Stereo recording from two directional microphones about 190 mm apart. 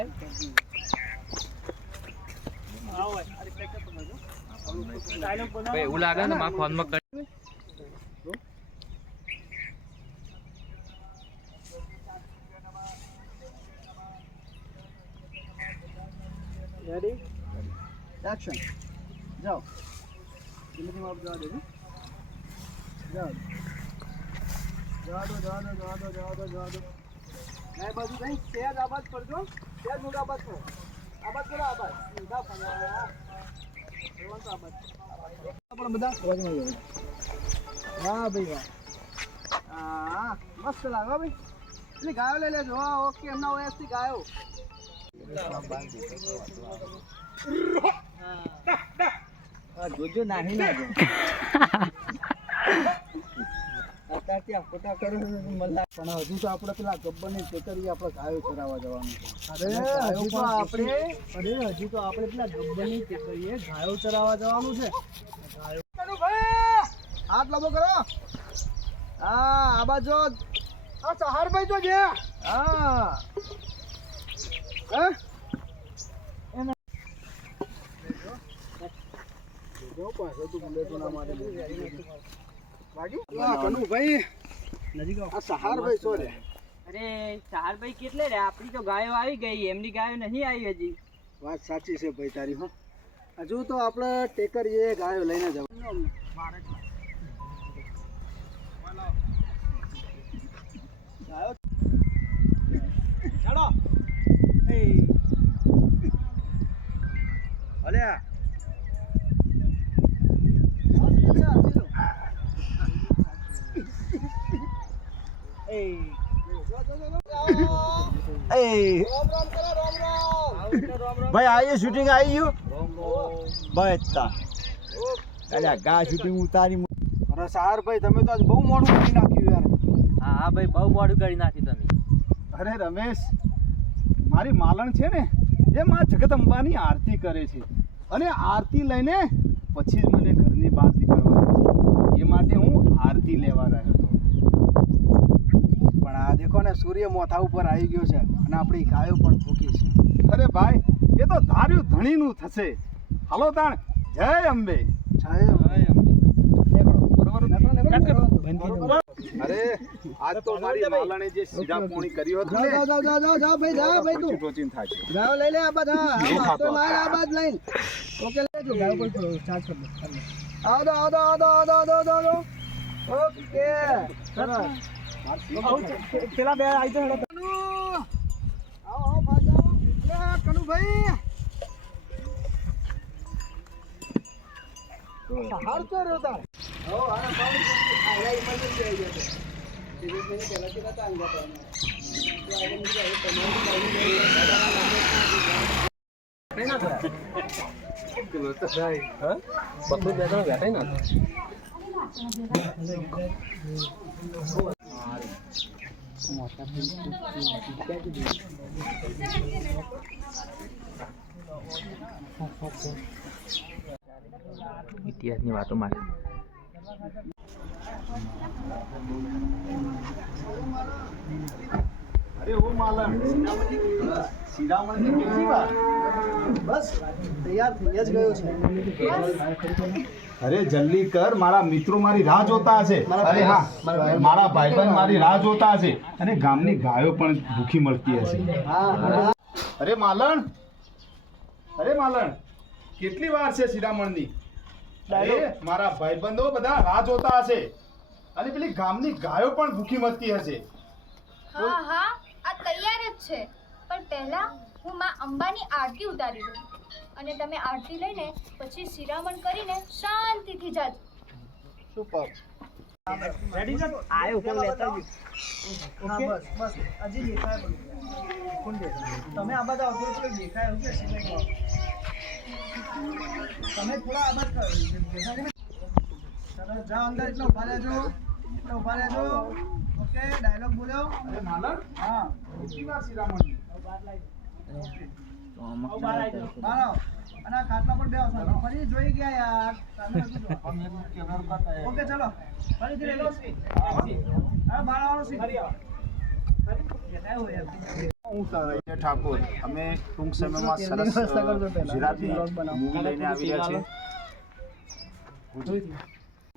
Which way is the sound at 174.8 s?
45° left (ahead or behind).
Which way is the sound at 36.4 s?
45° left (ahead or behind).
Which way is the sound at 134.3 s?
10° left (ahead or behind).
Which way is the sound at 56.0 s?
35° right (ahead or behind).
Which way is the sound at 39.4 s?
20° left (ahead or behind).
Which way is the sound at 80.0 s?
5° right (ahead or behind).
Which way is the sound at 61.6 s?
40° right (ahead or behind).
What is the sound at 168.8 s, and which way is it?
Speech, 25° right (ahead or behind).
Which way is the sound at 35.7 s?
35° left (ahead or behind).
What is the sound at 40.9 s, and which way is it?
Speech, 25° right (ahead or behind).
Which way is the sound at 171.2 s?
35° right (ahead or behind).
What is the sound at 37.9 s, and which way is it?
Speech, centre (ahead or behind).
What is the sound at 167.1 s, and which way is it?
Speech, 60° right (ahead or behind).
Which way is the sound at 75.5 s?
Centre (ahead or behind).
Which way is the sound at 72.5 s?
35° right (ahead or behind).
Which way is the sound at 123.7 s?
10° left (ahead or behind).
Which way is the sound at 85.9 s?
25° right (ahead or behind).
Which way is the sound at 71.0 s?
10° right (ahead or behind).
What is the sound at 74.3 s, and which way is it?
Bird, 65° right (ahead or behind).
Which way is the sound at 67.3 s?
35° right (ahead or behind).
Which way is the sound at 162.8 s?
50° right (ahead or behind).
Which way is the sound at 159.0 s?
Centre (ahead or behind).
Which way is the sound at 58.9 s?
35° right (ahead or behind).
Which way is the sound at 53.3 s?
40° left (ahead or behind).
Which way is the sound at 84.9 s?
45° right (ahead or behind).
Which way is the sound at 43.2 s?
5° right (ahead or behind).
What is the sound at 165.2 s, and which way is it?
Speech, 65° right (ahead or behind).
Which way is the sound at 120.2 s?
20° left (ahead or behind).